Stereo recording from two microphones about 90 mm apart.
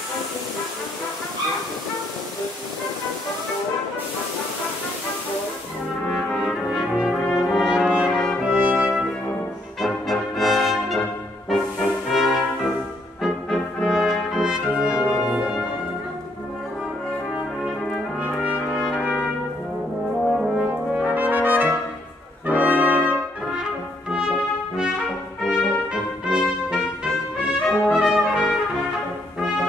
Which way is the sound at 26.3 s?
5° right (ahead or behind).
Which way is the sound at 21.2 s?
20° right (ahead or behind).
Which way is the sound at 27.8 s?
5° right (ahead or behind).